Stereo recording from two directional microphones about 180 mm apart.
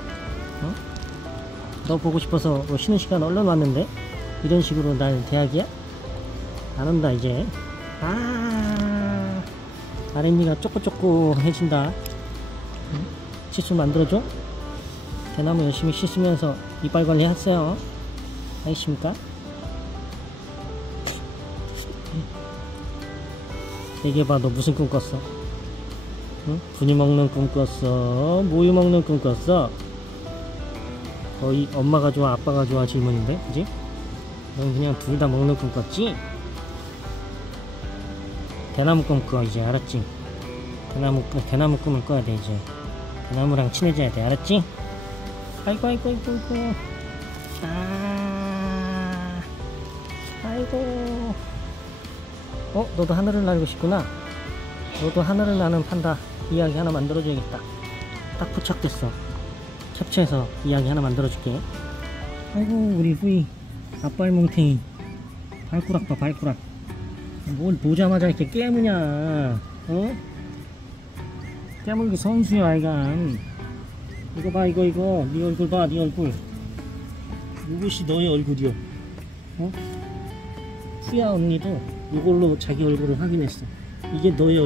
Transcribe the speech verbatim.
어? 너 보고 싶어서 뭐 쉬는 시간 얼른 왔는데 이런 식으로 날 대학이야? 안 온다 이제. 아, 아랫니가 쪼꼬쪼꼬 해진다. 응? 치수 만들어줘? 대나무 열심히 씻으면서 이빨 관리 했어요. 알겠습니까? 얘기해봐. 너 무슨 꿈 꿨어? 응? 분유 먹는 꿈 꿨어? 모유 먹는 꿈 꿨어? 거의 엄마가 좋아 아빠가 좋아 질문인데 그지? 넌 그냥 둘 다 먹는 꿈 꿨지? 대나무 꿈 꿔 이제. 알았지? 대나무, 대나무 꿈을 꿔야 돼 이제. 대나무랑 친해져야 돼. 알았지? 아이고 아이고 아이고 아이고. 아, 아이고. 어? 너도 하늘을 날고 싶구나. 너도 하늘을 나는 판다 이야기 하나 만들어줘야겠다. 딱 포착됐어. 캡처해서 이야기 하나 만들어줄게. 아이고 우리 후이 앞발 뭉탱이. 발꾸락 봐 발꾸락. 뭘 보자마자 이렇게 깨무냐. 어? 깨물기 선수야 아이간. 이거 봐 이거 이거. 네 얼굴 봐 네 얼굴. 이것이 너의 얼굴이요. 어? 후야 언니도 이걸로 자기 얼굴을 확인했어. 이게 너의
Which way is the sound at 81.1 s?
35° right (ahead or behind).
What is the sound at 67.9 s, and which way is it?
Speech, 5° right (ahead or behind).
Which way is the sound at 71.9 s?
10° right (ahead or behind).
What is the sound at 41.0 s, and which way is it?
Speech, 30° left (ahead or behind).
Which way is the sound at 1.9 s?
10° left (ahead or behind).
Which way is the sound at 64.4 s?
5° right (ahead or behind).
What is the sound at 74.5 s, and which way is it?
Speech, 15° right (ahead or behind).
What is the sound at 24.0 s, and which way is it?
Speech, 30° left (ahead or behind).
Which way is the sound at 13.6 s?
30° left (ahead or behind).